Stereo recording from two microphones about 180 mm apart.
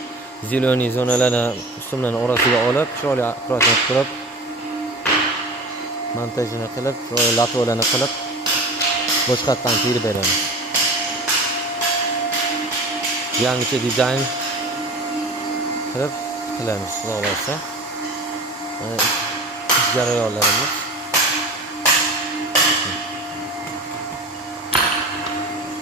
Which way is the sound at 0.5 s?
10° left (ahead or behind).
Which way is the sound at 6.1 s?
15° left (ahead or behind).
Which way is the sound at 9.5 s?
20° left (ahead or behind).